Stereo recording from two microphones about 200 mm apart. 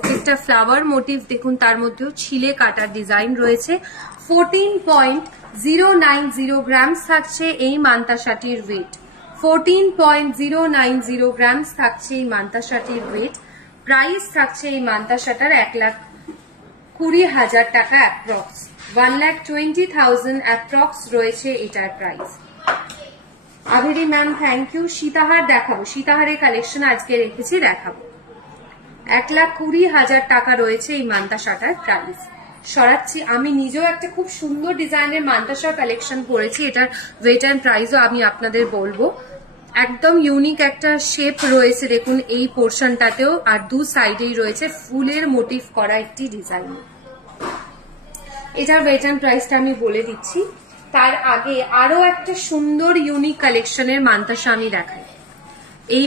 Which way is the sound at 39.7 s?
60° right (ahead or behind).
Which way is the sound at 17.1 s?
60° right (ahead or behind).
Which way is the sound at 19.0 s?
55° right (ahead or behind).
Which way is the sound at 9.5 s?
60° right (ahead or behind).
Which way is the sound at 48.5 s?
50° right (ahead or behind).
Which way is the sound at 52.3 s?
55° right (ahead or behind).